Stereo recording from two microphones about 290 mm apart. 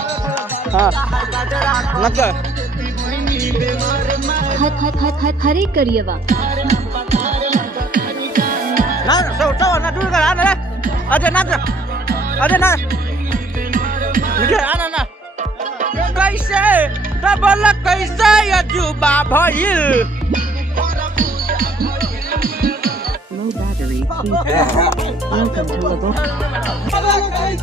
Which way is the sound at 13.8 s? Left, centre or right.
Right.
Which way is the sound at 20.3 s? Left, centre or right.
Right.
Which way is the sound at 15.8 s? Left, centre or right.
Right.